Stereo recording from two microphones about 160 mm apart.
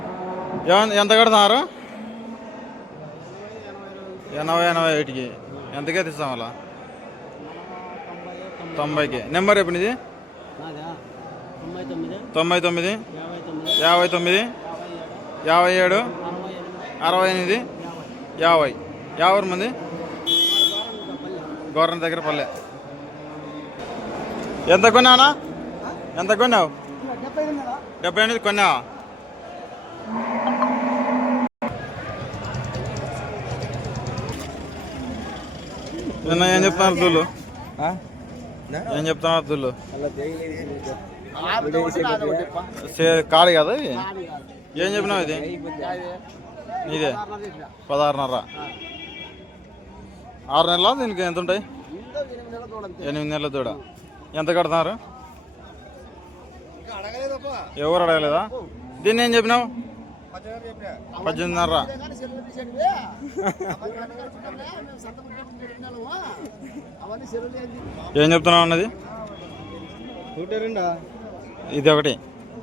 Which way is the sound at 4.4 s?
15° right (ahead or behind).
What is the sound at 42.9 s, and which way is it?
Speech, 10° right (ahead or behind).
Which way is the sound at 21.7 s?
10° right (ahead or behind).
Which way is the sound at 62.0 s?
50° left (ahead or behind).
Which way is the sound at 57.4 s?
80° right.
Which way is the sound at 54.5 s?
10° right (ahead or behind).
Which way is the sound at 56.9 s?
90° right.